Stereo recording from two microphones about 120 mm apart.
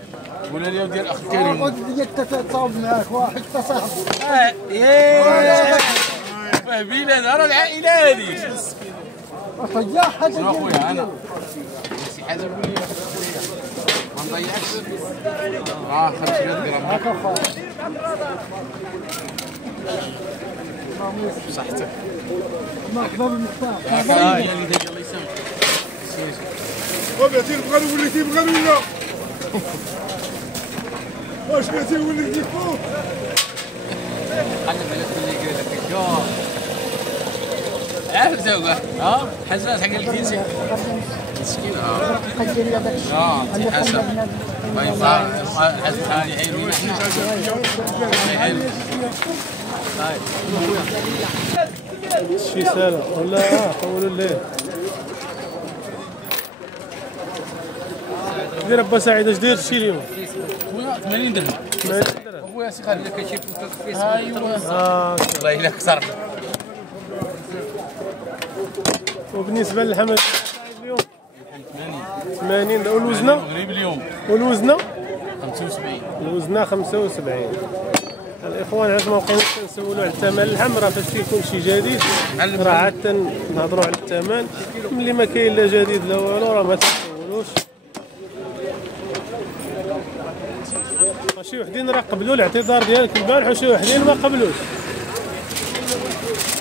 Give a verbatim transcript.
وانا اليوم ديال اخ كريم قلت تصاوب معاك واحد تصاحب اه ياه فاهمين هذا راه العائله هذه يا حاجه اخويا انا شي حاجه قول لي ما نضيعكش اه خمسمية غرام هكا بصحتك مرحبا بالمفتاح اه يا وليدي الله يسامحك وبعتي بغا وليتي بغا ولا واش بغيتي وليتي فوق قلب على اللي قال لك شوف عارف زوجة ها حزاز حق الكنيسة مسكين اه اه حسن ما ينفع حسن هذه حلوة شي سالة ولا طولوا الليل دير ابا سعيد اش داير شي اليوم؟ خويا ثمانين درهم ثمانين درهم خويا سي خالد كتشوف في الفيسبوك ايوا اه والله الا كثر وبالنسبه للحمل اليوم ثمانين والوزنه قريب اليوم والوزنه خمسة وسبعين الوزنه خمسة وسبعين الاخوان عاد ما بقيناش كنسولوا على الثمن اللحم راه فاش كيكون شي جديد راه عاد تنهضروا على الثمن ملي ما كاين لا جديد لا والو راه ما تنسولوش شي وحدين راه قبلوا الاعتذار ديالك البارح وشي وحدين ما قبلوش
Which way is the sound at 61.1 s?
40° left (ahead or behind).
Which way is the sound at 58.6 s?
30° left (ahead or behind).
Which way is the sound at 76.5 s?
25° left (ahead or behind).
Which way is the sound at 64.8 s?
35° left (ahead or behind).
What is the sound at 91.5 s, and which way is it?
Speech, 35° left (ahead or behind).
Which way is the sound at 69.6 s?
35° left (ahead or behind).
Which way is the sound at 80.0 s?
30° left (ahead or behind).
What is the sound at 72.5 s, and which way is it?
A man's voice, 30° left (ahead or behind).